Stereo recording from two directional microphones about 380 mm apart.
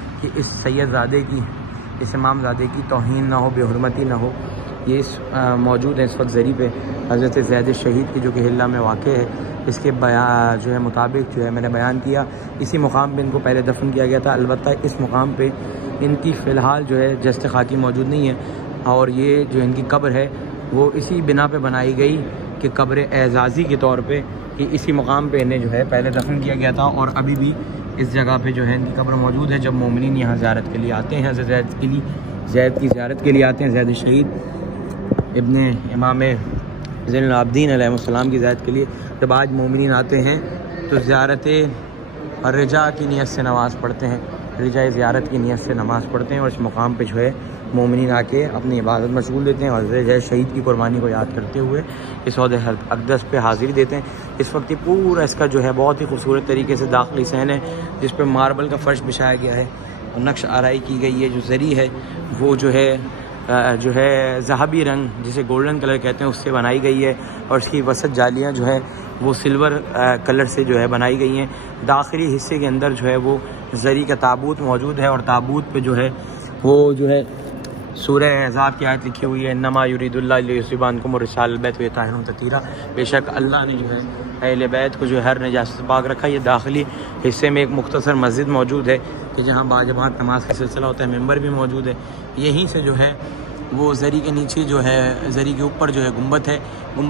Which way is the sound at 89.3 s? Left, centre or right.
Centre.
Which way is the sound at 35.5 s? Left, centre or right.
Centre.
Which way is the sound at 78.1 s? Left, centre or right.
Centre.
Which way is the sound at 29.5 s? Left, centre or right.
Centre.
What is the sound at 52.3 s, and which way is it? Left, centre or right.
Speech, centre.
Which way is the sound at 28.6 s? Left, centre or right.
Right.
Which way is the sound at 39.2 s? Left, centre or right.
Centre.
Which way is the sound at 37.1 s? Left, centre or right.
Centre.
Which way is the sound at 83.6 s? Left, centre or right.
Centre.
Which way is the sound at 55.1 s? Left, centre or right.
Centre.